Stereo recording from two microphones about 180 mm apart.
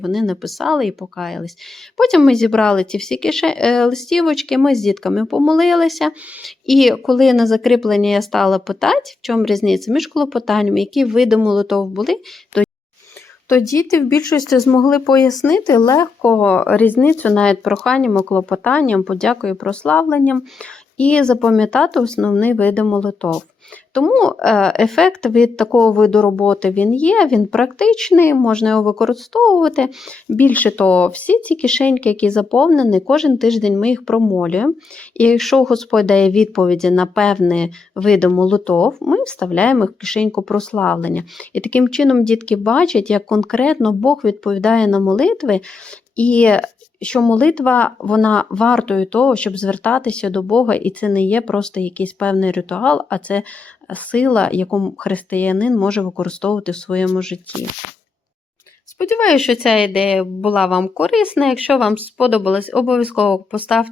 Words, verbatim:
Вони написали і покаялись. Потім ми зібрали ці всі кише... листівочки, ми з дітками помолилися. І коли на закріплення я стала питати, в чому різниця між клопотаннями, які види молитов були, то то діти в більшості змогли пояснити легко різницю навіть проханням і клопотанням, подякою, прославленням і запам'ятати основні види молитов. Тому ефект від такого виду роботи він є, він практичний, можна його використовувати. Більше того, всі ці кишеньки, які заповнені, кожен тиждень ми їх промолюємо. І якщо Господь дає відповіді на певні види молитов, ми вставляємо їх в кишеньку прославлення. І таким чином дітки бачать, як конкретно Бог відповідає на молитви, і що молитва, вона вартою того, щоб звертатися до Бога, і це не є просто якийсь певний ритуал, а це сила, яку християнин може використовувати в своєму житті. Сподіваюся, що ця ідея була вам корисна. Якщо вам сподобалось, обов'язково поставте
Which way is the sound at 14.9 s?
20° left (ahead or behind).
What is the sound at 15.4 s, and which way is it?
Speech, 5° left (ahead or behind).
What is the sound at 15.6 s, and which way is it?
Speech, 20° left (ahead or behind).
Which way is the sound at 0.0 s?
Centre (ahead or behind).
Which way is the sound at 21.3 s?
5° left (ahead or behind).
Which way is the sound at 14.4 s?
Centre (ahead or behind).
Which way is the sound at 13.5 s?
15° left (ahead or behind).